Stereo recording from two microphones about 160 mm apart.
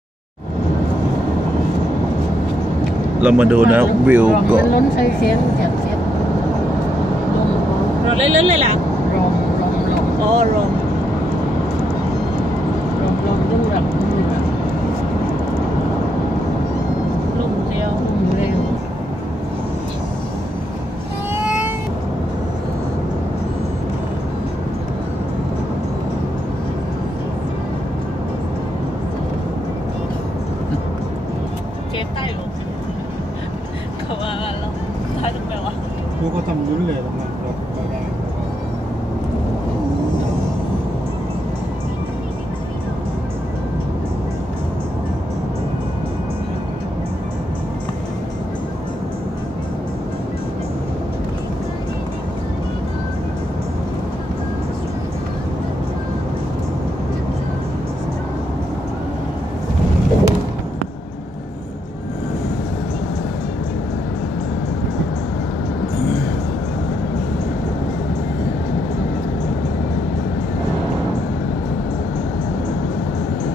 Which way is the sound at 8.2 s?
45° right (ahead or behind).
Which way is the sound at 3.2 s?
5° right (ahead or behind).